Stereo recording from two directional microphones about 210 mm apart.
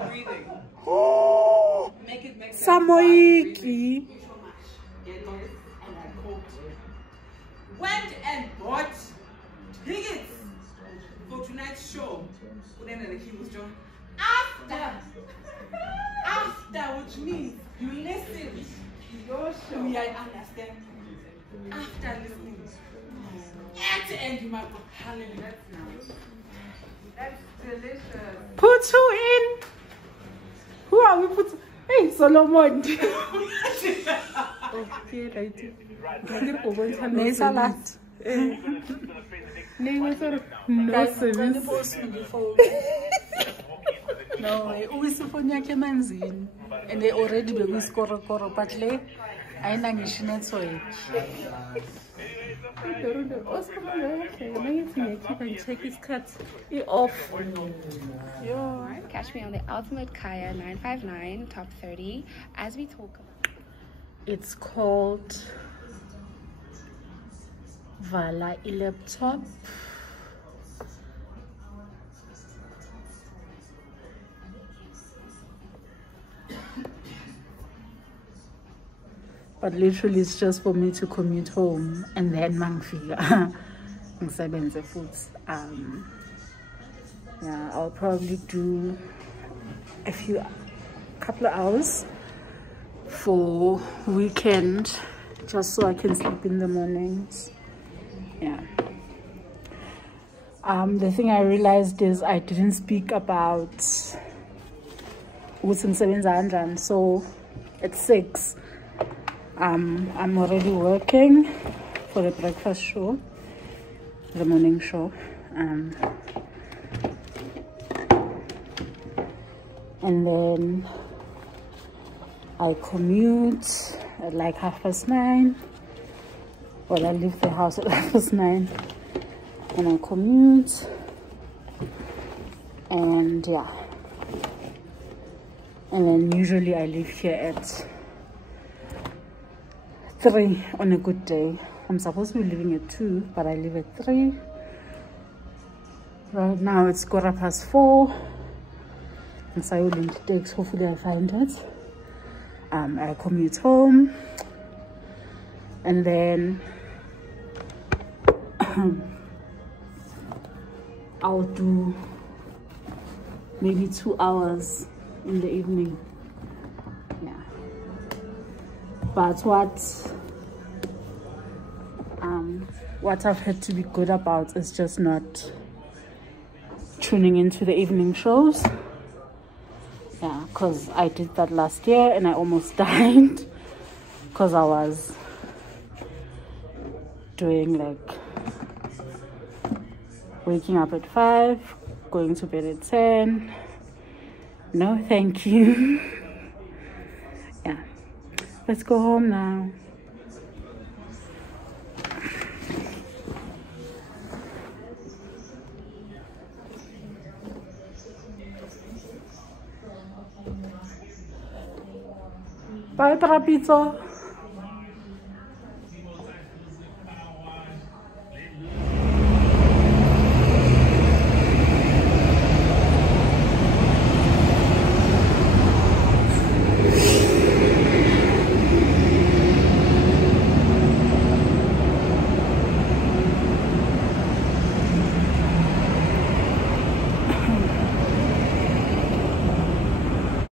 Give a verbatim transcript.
Oh, Samoiki. Went and bought tickets for tonight's show. After, after, which means you listen. We understand. After listening. At the end, you might go, hallelujah. That's delicious. Put who in? Who are we put? Hey, Solomon. Okay, right. No salad. No, always for Nyakemanzin. And they already be with Koro Koro Patle. I know you shouldn't so it. Check his cuts off. Catch me on the Ultimate Kaya nine five nine top thirty as we talk about. It's called Vala laptop. But literally it's just for me to commute home and then mangfika ngisebenze futhi. Um yeah, I'll probably do a few couple of hours for weekend just so I can sleep in the mornings. Yeah. Um the thing I realized is I didn't speak about Usimsebenza, so at six Um, I'm already working for the breakfast show, the morning show, um, and then I commute at like half past nine. Well, I leave the house at half past nine, and I commute, and yeah, and then usually I leave here at three on a good day. I'm supposed to be leaving at two, but I leave at three. Right now it's quarter past four. And so I will takes. Hopefully I find it. Um, I commute home, and then I'll do maybe two hours in the evening. But what um what I've had to be good about is just not tuning into the evening shows. Yeah, because I did that last year and I almost died because I was doing like waking up at five, going to bed at ten. No, thank you. Yeah. Let's go home now. Bye, Trapito.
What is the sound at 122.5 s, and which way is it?
Speech, 15° right (ahead or behind).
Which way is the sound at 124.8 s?
15° right (ahead or behind).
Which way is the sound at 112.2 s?
Centre (ahead or behind).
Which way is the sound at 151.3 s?
25° right (ahead or behind).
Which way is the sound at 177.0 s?
5° right (ahead or behind).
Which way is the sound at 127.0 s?
15° right (ahead or behind).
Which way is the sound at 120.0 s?
15° right (ahead or behind).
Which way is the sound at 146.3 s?
5° right (ahead or behind).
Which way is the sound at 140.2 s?
15° right (ahead or behind).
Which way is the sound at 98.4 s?
10° right (ahead or behind).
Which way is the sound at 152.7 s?
15° right (ahead or behind).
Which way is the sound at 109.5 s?
15° right (ahead or behind).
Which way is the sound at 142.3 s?
Centre (ahead or behind).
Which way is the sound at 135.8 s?
15° right (ahead or behind).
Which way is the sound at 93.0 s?
Centre (ahead or behind).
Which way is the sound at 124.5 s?
Centre (ahead or behind).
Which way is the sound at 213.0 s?
10° right (ahead or behind).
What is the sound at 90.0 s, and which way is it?
A woman's voice, 10° right (ahead or behind).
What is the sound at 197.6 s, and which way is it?
Speech, 10° right (ahead or behind).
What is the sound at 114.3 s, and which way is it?
A man's voice, centre (ahead or behind).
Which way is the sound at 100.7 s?
10° right (ahead or behind).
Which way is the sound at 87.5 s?
15° right (ahead or behind).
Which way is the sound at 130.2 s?
25° right (ahead or behind).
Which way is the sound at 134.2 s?
30° right (ahead or behind).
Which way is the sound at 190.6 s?
5° right (ahead or behind).